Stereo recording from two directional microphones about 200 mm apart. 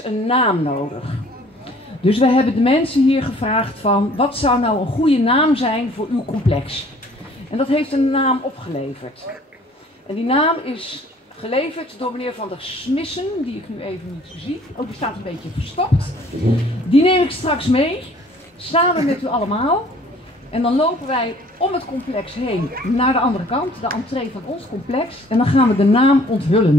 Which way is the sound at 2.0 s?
30° left (ahead or behind).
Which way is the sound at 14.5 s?
30° left (ahead or behind).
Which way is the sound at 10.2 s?
30° left (ahead or behind).